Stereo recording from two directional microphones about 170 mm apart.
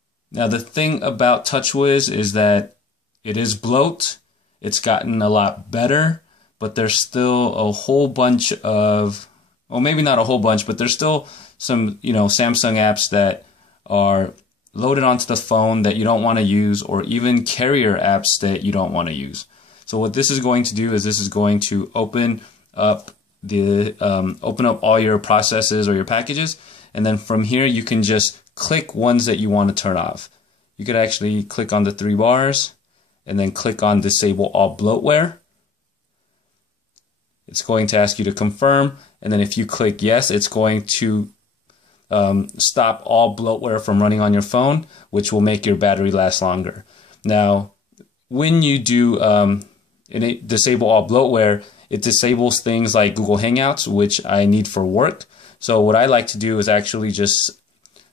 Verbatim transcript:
Now, the thing about TouchWiz is that it is bloat. It's gotten a lot better, but there's still a whole bunch of, well, maybe not a whole bunch, but there's still some, you know, Samsung apps that are loaded onto the phone that you don't want to use, or even carrier apps that you don't want to use. So what this is going to do is this is going to open up the um, open up all your processes or your packages, and then from here you can just click ones that you want to turn off. You could actually click on the three bars and then click on disable all bloatware. It's going to ask you to confirm, and then if you click yes, it's going to um, stop all bloatware from running on your phone, which will make your battery last longer. Now, when you do um, disable all bloatware, it disables things like Google Hangouts, which I need for work. So what I like to do is actually just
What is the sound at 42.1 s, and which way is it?
Speech, 35° left (ahead or behind).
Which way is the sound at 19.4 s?
30° left (ahead or behind).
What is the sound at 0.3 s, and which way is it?
Speech, 30° left (ahead or behind).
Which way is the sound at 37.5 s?
30° left (ahead or behind).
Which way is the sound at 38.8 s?
30° left (ahead or behind).